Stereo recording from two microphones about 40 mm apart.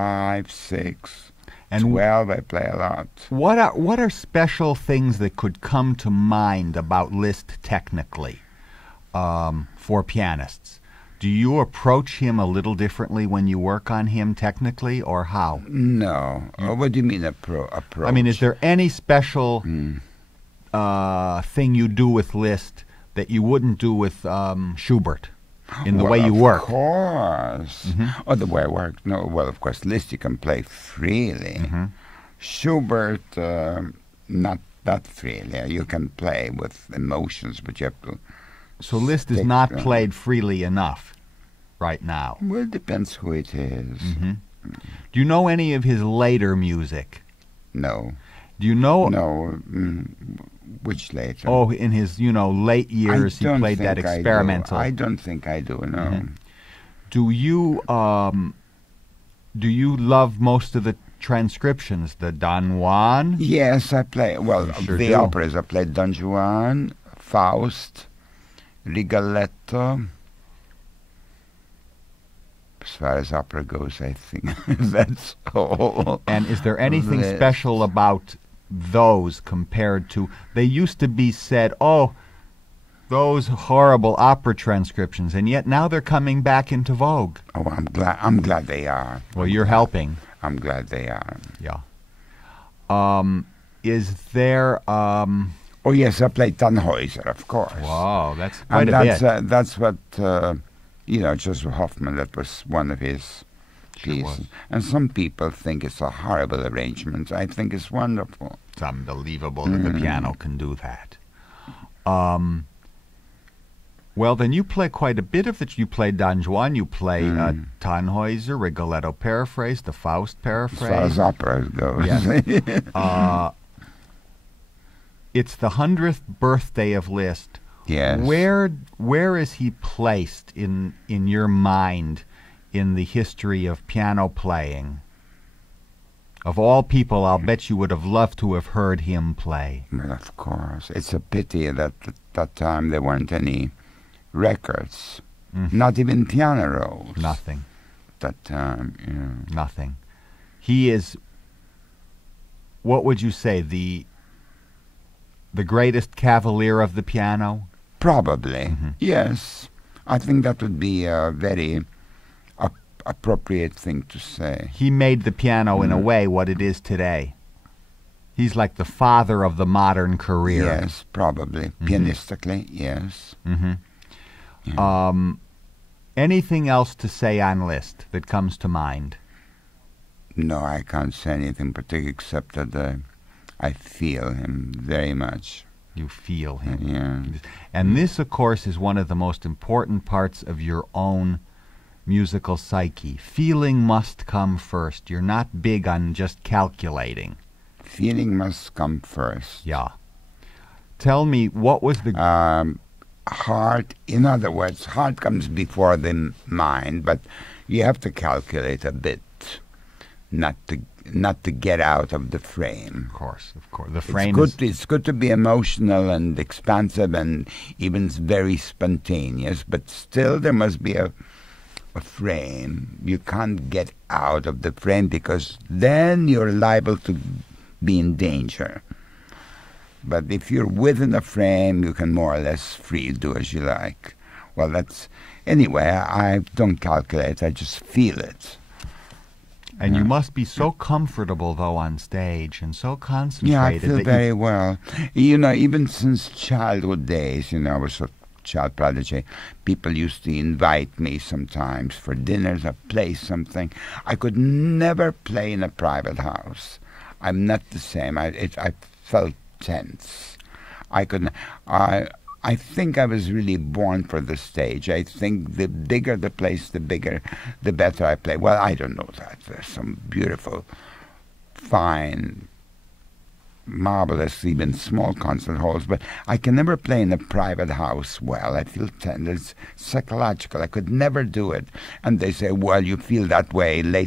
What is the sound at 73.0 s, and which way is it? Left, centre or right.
Speech, centre.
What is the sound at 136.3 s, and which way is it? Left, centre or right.
Speech, centre.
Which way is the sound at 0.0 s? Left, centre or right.
Centre.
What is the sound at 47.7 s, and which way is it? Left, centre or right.
Speech, centre.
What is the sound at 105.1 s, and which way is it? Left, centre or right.
Speech, centre.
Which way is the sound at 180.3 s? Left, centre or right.
Centre.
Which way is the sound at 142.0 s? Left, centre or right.
Centre.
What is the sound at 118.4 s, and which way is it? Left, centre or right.
Speech, centre.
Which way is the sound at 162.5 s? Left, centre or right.
Centre.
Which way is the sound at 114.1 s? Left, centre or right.
Centre.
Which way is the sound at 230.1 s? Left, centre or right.
Centre.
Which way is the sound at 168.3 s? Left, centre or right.
Centre.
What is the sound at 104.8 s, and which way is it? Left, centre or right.
Speech, centre.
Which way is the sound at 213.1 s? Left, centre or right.
Centre.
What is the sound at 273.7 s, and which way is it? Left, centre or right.
Speech, centre.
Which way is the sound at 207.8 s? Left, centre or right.
Centre.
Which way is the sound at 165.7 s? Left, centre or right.
Centre.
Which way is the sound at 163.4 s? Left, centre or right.
Centre.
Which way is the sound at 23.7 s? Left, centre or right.
Centre.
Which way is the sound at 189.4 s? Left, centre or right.
Centre.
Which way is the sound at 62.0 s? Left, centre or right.
Right.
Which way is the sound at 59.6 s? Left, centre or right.
Centre.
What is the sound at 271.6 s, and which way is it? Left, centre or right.
Speech, centre.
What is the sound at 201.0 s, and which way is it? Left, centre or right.
Speech, centre.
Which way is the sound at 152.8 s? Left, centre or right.
Centre.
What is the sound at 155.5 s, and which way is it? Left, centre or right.
Speech, centre.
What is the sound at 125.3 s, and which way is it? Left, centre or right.
Speech, centre.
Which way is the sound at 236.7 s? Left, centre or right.
Centre.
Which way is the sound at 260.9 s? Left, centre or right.
Centre.